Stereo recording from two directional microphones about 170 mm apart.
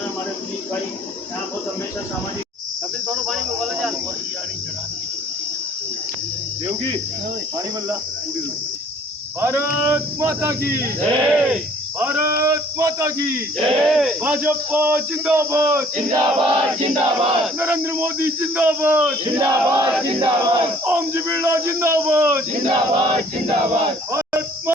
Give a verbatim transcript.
हमारे पुनीत भाई यहाँ बहुत हमेशा सामाजिक कपिल थोड़ा पानी में बोला जान देवगी पानी मल्ला भारत माता की जय भारत माता की जय भाजपा जिंदाबाद जिंदाबाद जिंदाबाद नरेंद्र मोदी जिंदाबाद जिंदाबाद जिंदाबाद ओम जी बिरला जिंदाबाद जिंदाबाद जिंदाबाद भारत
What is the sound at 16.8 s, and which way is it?
Battle cry, 35° right (ahead or behind).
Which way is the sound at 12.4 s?
20° right (ahead or behind).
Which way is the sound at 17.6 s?
10° right (ahead or behind).